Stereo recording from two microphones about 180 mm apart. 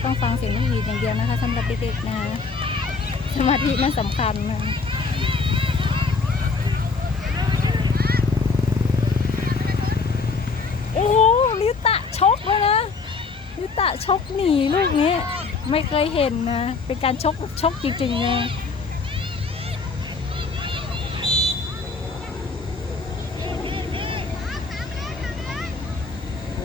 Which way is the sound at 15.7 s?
30° left (ahead or behind).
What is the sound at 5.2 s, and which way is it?
Vehicle, 30° right (ahead or behind).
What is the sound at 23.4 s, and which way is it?
Vehicle, 30° right (ahead or behind).